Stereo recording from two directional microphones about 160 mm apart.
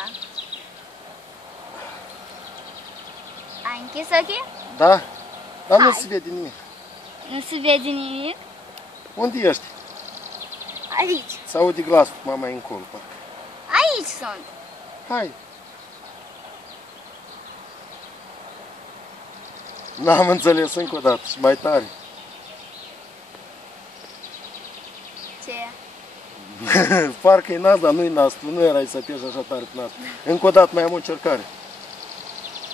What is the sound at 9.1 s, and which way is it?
Speech, 15° left (ahead or behind).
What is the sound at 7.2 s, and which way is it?
Speech, 35° right (ahead or behind).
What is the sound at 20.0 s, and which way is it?
Speech, 15° left (ahead or behind).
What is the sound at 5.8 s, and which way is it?
Speech, 25° right (ahead or behind).